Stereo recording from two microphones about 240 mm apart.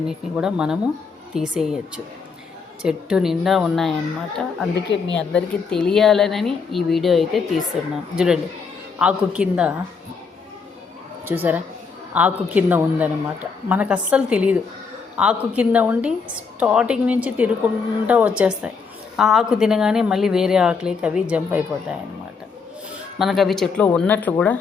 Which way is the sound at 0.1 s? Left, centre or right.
Centre.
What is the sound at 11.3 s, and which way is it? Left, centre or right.
Speech, centre.